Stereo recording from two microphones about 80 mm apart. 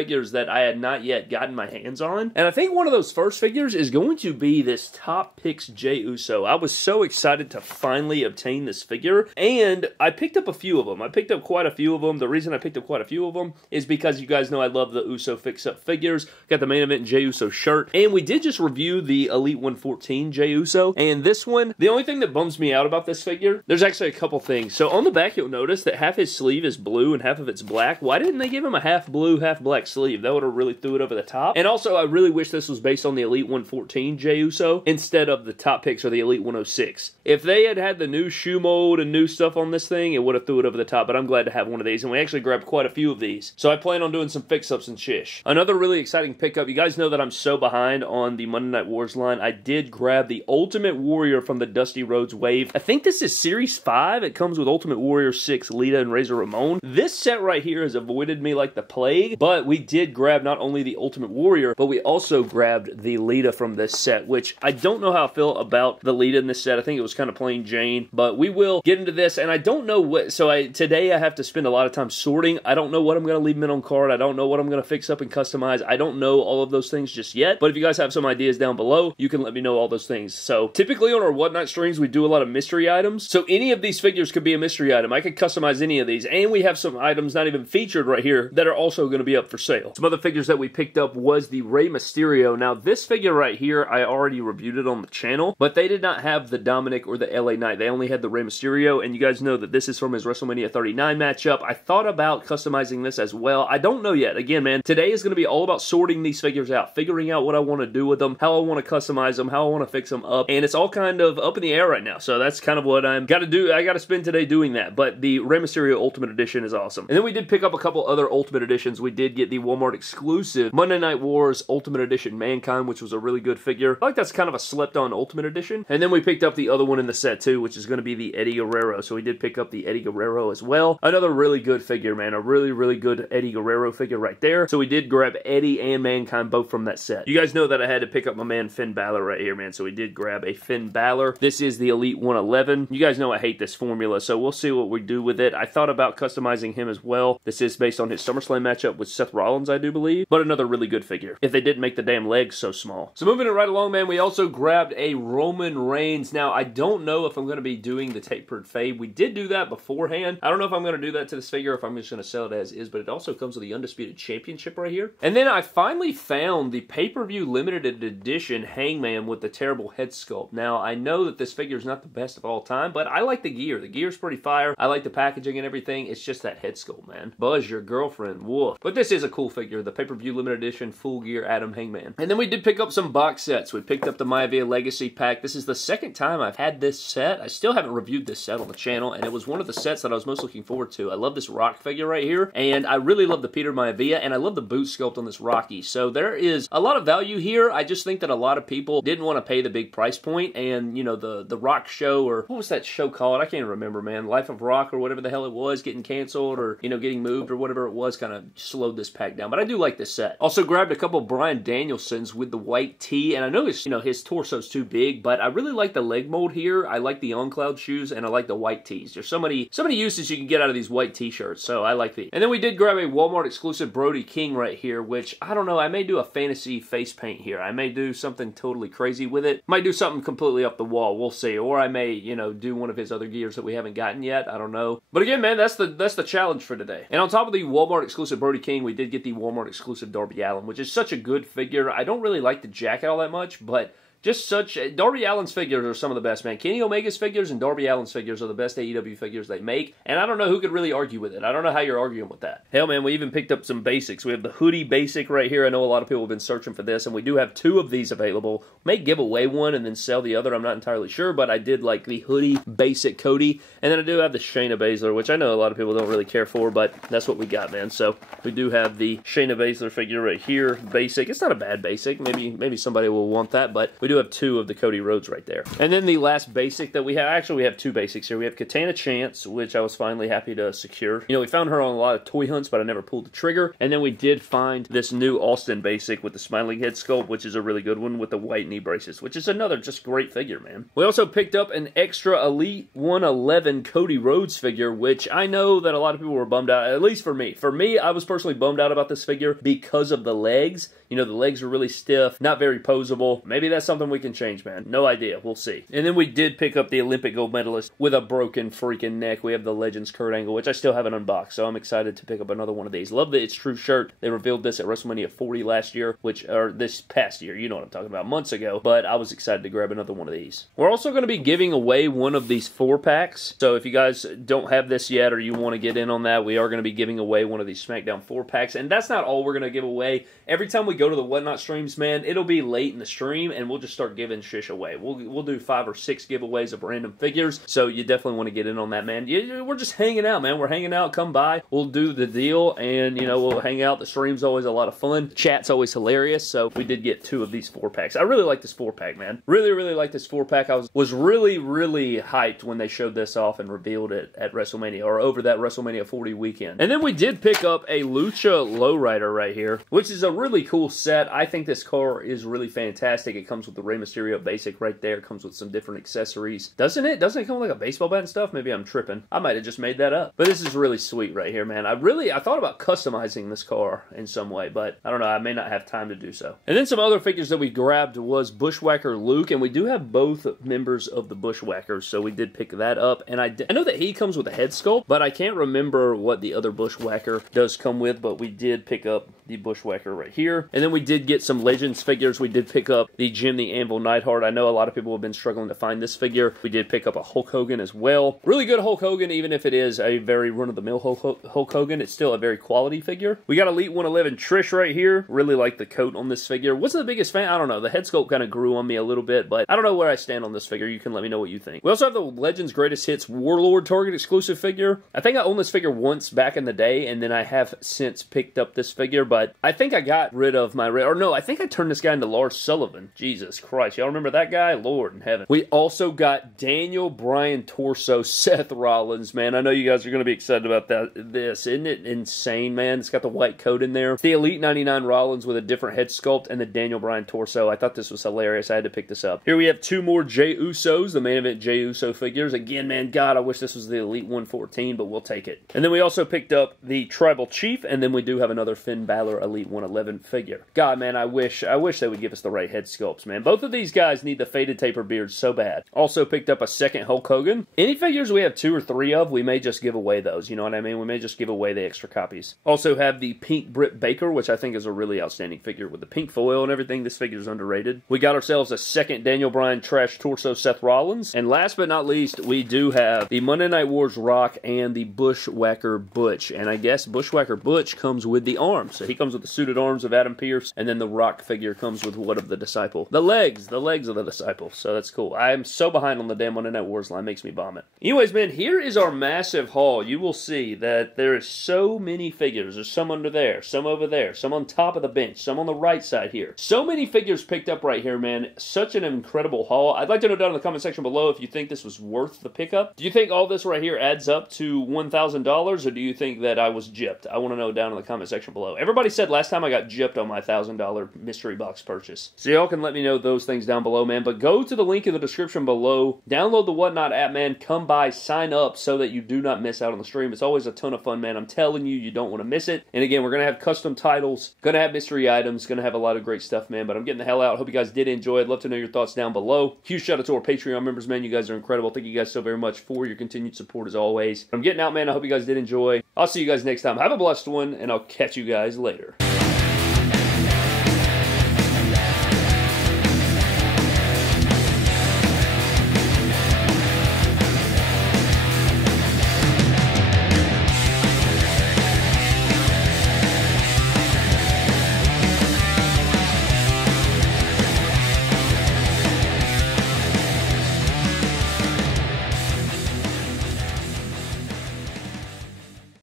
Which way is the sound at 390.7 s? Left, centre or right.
Left.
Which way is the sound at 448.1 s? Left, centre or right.
Left.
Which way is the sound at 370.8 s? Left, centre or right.
Left.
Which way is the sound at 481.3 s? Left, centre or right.
Left.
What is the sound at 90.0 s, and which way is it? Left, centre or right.
Speech, centre.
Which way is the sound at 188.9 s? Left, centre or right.
Centre.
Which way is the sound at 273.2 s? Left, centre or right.
Left.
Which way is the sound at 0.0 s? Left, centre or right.
Centre.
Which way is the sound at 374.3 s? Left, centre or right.
Centre.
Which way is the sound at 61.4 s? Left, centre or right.
Centre.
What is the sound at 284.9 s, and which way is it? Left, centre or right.
Speech, centre.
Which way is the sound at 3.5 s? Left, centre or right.
Centre.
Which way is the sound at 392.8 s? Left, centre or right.
Left.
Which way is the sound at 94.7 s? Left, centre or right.
Centre.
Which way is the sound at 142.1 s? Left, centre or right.
Centre.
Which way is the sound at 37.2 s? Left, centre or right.
Centre.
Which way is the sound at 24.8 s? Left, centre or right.
Centre.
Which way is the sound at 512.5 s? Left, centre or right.
Centre.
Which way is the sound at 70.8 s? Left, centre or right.
Centre.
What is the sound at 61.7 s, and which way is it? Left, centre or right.
Speech, right.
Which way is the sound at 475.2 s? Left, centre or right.
Left.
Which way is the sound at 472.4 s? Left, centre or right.
Left.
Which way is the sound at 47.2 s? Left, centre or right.
Centre.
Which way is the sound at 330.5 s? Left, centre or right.
Left.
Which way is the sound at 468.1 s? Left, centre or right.
Left.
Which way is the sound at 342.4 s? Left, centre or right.
Left.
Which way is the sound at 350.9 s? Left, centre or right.
Left.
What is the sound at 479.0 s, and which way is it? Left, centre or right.
Speech, left.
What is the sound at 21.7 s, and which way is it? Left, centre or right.
Speech, centre.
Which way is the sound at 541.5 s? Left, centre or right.
Centre.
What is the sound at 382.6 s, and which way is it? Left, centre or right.
Speech, left.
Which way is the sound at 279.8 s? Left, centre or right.
Left.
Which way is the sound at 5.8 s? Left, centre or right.
Centre.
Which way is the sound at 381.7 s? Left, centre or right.
Centre.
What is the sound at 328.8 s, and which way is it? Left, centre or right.
Speech, centre.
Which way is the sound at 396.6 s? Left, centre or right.
Left.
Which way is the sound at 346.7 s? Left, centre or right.
Left.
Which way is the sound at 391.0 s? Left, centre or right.
Left.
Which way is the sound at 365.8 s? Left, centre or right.
Left.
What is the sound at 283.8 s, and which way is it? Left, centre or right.
Speech, left.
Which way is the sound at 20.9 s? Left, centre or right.
Right.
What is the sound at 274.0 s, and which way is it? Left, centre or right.
Speech, left.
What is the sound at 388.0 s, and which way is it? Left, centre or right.
Speech, left.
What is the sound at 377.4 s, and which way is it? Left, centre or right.
Speech, left.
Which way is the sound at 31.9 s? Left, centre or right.
Right.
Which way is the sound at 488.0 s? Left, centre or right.
Centre.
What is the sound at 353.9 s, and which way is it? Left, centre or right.
Speech, left.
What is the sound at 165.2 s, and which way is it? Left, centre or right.
Speech, centre.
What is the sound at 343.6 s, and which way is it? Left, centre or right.
Speech, left.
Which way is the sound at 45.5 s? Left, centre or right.
Right.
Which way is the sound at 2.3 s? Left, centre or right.
Right.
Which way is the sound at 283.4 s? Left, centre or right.
Left.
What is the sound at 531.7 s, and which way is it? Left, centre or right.
Speech, left.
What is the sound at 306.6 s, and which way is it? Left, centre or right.
Speech, left.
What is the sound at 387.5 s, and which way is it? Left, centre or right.
Speech, left.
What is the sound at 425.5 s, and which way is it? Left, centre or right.
Speech, left.